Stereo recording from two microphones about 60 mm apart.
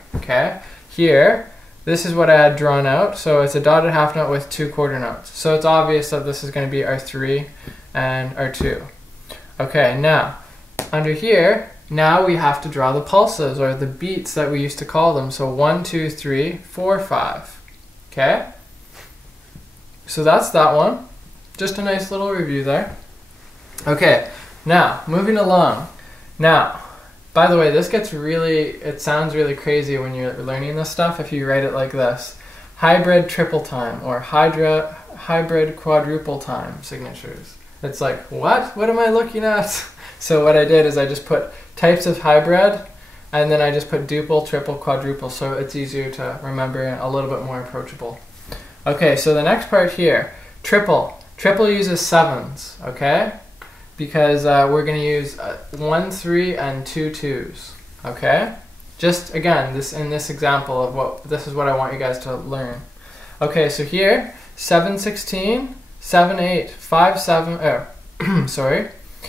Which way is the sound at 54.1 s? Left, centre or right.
Centre.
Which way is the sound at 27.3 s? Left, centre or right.
Centre.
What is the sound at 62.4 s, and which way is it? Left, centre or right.
Speech, centre.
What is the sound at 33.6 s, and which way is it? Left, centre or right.
Speech, centre.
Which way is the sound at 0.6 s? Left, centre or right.
Centre.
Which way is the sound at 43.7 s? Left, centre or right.
Centre.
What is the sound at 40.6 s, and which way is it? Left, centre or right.
Speech, centre.